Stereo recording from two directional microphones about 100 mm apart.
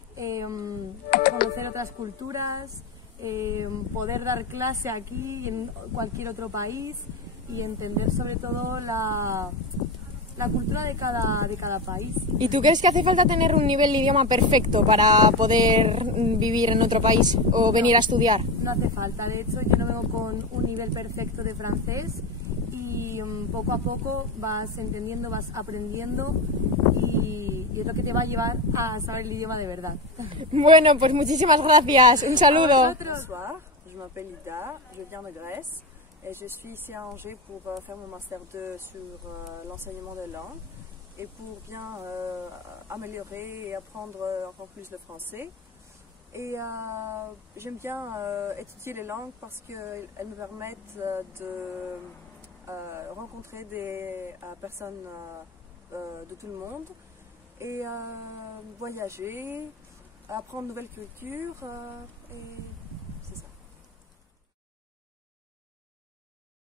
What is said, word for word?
eh, conocer otras culturas, eh, poder dar clase aquí y en cualquier otro país y entender sobre todo la, la cultura de cada, de cada país. ¿Y tú crees que hace falta tener un nivel de idioma perfecto para poder vivir en otro país o venir no, a estudiar? No hace falta, de hecho yo no vengo con un nivel perfecto de francés y um, poco a poco vas entendiendo, vas aprendiendo y, y es lo que te va a llevar a saber el idioma de verdad. Bueno, pues muchísimas gracias, un saludo. Bonsoir, je m'appelle Ida, je viens de Grèce. Et je suis ici à Angers pour euh, faire mon master deux sur euh, l'enseignement des langues et pour bien euh, améliorer et apprendre euh, encore plus le français. Et euh, j'aime bien euh, étudier les langues parce qu'elles me permettent euh, de euh, rencontrer des euh, personnes euh, euh, de tout le monde et euh, voyager, apprendre de nouvelles cultures euh, et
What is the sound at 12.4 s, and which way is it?
Speech, 50° right (ahead or behind).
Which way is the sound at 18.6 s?
30° right (ahead or behind).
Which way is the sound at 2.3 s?
30° right (ahead or behind).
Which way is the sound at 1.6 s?
30° right (ahead or behind).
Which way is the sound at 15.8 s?
65° right (ahead or behind).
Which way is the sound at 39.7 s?
25° right (ahead or behind).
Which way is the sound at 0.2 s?
30° right (ahead or behind).